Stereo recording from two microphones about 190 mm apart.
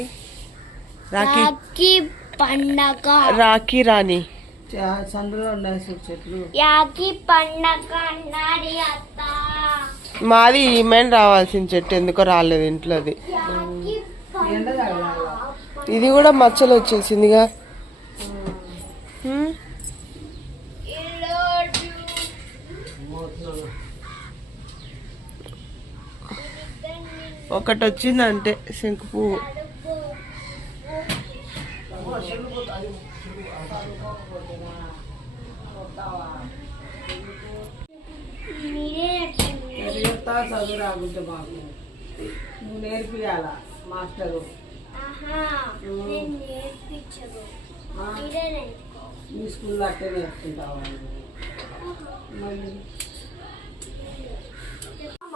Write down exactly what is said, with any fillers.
రాఖీ పండగ రాఖీ రాణి చంద్రులో ఉన్నాయి చెట్లు రాఖీ పండగ అన్నది అత్త మాది ఈమెన్ రావాల్సిన చెట్టు ఎందుకో రాలేదు ఇంట్లోది ఇది కూడా మచ్చలు వచ్చేసిందిగా ఒకటి వచ్చింది అంతే శంకు పువ్వు చదువు రాకుంటే మాకు నువ్వు నేర్పియాలా మాస్టరు మీ స్కూల్లో అట్టే నేర్చుకుంటావా మళ్ళీ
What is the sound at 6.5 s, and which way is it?
Speech, 30° left (ahead or behind).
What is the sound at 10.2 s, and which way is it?
Speech, 5° left (ahead or behind).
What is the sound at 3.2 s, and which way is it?
Speech, 5° left (ahead or behind).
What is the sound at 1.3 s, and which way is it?
A child's voice, 45° left (ahead or behind).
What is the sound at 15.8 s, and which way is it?
Speech, 20° left (ahead or behind).